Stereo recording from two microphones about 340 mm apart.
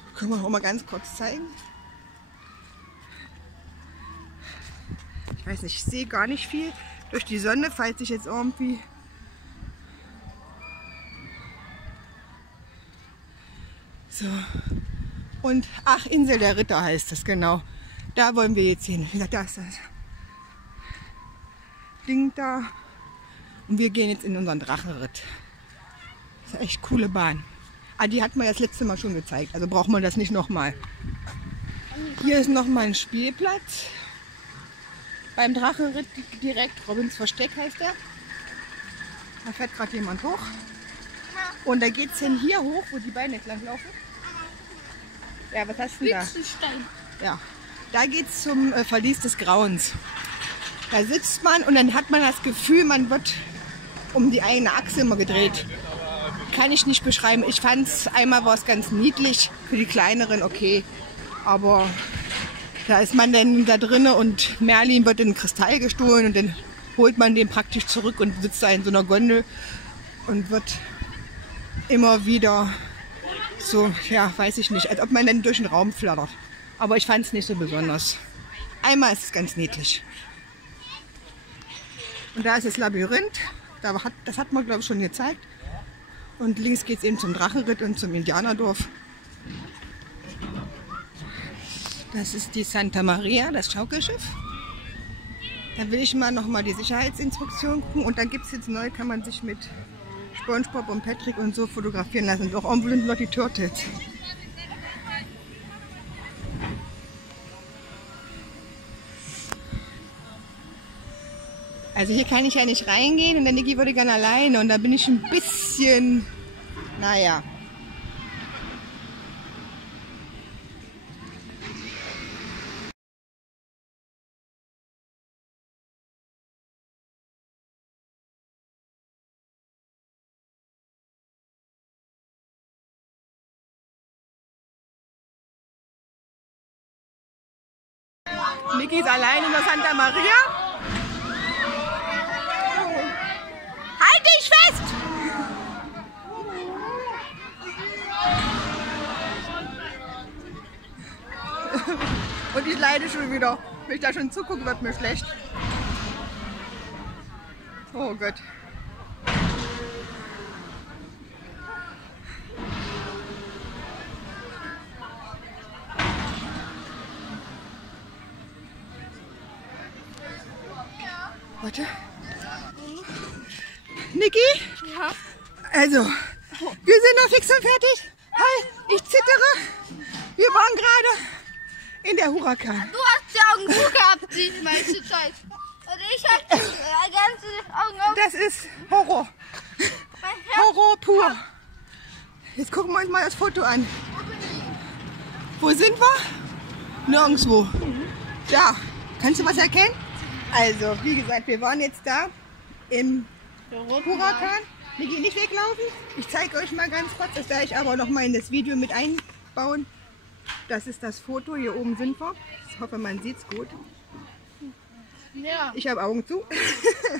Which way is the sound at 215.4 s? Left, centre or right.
Centre.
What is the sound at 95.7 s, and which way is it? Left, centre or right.
Speech, right.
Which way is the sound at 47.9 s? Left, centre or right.
Right.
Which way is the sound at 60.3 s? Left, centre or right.
Right.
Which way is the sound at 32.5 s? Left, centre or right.
Right.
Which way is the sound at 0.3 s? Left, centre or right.
Right.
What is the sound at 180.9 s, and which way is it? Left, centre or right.
Speech, right.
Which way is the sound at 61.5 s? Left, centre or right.
Right.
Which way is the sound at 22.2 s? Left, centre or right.
Centre.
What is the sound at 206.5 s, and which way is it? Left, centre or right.
Speech, left.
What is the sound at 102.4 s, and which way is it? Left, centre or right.
A man's voice, centre.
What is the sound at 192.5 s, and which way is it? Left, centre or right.
Speech, right.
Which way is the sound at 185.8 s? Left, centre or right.
Centre.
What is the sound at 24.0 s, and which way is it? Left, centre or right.
Speech, right.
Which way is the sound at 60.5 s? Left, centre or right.
Right.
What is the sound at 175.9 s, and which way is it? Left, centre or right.
Speech, right.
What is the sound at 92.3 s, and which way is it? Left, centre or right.
A man's voice, centre.